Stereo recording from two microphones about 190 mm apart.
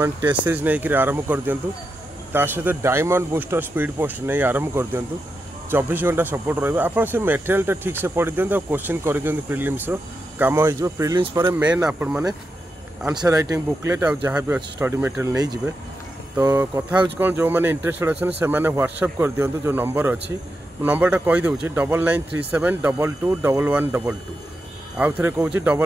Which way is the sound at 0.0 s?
10° right (ahead or behind).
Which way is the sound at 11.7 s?
5° right (ahead or behind).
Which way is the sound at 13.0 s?
20° right (ahead or behind).